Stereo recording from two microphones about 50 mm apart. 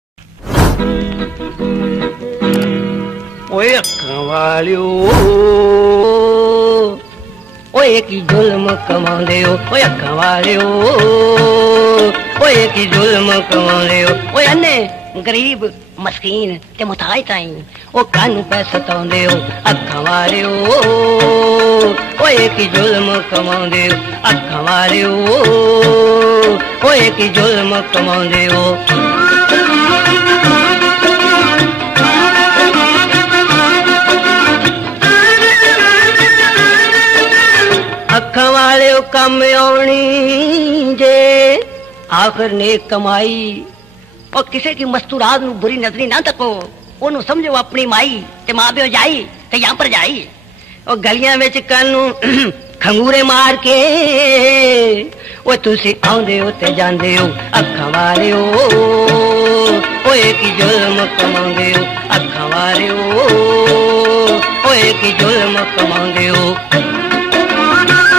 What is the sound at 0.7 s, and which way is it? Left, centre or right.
Music, left.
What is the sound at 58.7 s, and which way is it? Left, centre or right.
Music, left.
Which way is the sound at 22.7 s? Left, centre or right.
Left.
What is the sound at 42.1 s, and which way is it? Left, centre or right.
Mantra, left.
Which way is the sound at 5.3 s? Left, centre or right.
Left.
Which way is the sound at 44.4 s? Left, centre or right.
Left.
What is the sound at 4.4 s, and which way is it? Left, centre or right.
Mantra, left.